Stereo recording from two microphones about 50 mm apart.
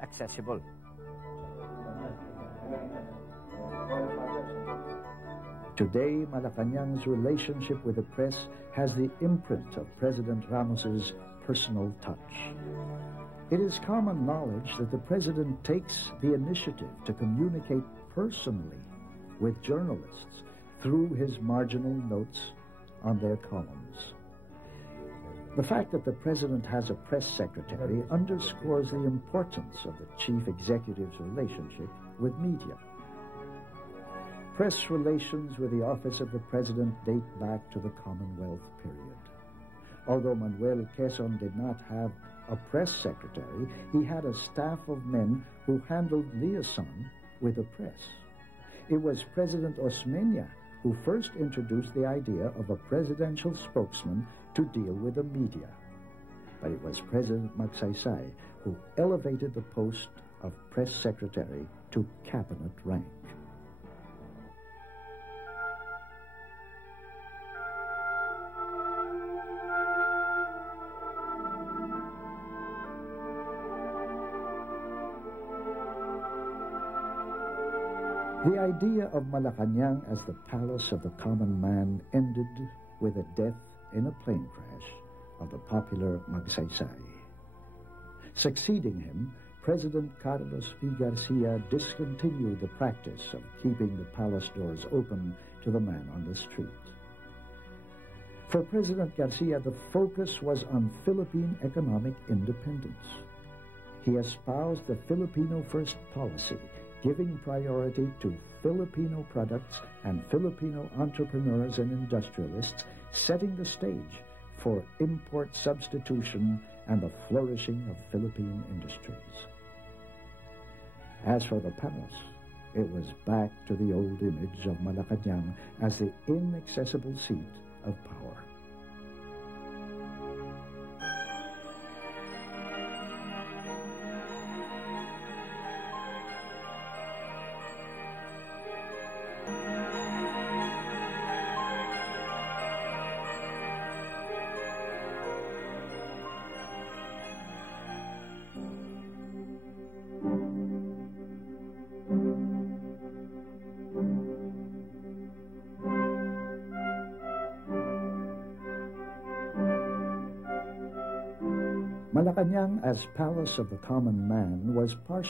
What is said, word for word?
accessible. Today, Malacañang's relationship with the press has the imprint of President Ramos's personal touch. It is common knowledge that the president takes the initiative to communicate personally with journalists through his marginal notes on their columns. The fact that the president has a press secretary underscores the importance of the chief executive's relationship with media. Press relations with the office of the president date back to the Commonwealth period. Although Manuel Quezon did not have a press secretary, he had a staff of men who handled liaison with the press. It was President Osmeña who first introduced the idea of a presidential spokesman to deal with the media. But it was President Magsaysay who elevated the post of press secretary to cabinet rank. The idea of Malacañang as the palace of the common man ended with the death in a plane crash of the popular Magsaysay. Succeeding him, President Carlos V. Garcia discontinued the practice of keeping the palace doors open to the man on the street. For President Garcia, the focus was on Philippine economic independence. He espoused the Filipino First policy, giving priority to Filipino products and Filipino entrepreneurs and industrialists, setting the stage for import substitution and the flourishing of Philippine industries. As for the palace, it was back to the old image of Malacañang as the inaccessible seat of power. Malacañang as palace of the common man was partially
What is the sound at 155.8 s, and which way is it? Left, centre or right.
Music, left.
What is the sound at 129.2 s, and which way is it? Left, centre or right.
Music, left.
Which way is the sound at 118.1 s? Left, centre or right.
Left.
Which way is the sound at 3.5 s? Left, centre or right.
Left.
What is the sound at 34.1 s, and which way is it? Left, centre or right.
Speech, left.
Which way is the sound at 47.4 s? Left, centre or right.
Left.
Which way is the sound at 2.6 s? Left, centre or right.
Left.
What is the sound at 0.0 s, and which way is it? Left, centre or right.
Speech, left.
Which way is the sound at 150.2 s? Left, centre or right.
Left.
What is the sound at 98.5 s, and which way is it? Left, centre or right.
Speech, left.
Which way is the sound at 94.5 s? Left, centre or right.
Left.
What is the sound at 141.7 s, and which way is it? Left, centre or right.
Music, left.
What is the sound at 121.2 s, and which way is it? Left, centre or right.
Speech, left.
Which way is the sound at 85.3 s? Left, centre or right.
Left.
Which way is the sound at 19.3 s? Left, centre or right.
Left.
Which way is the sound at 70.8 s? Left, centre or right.
Left.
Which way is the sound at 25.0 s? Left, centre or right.
Left.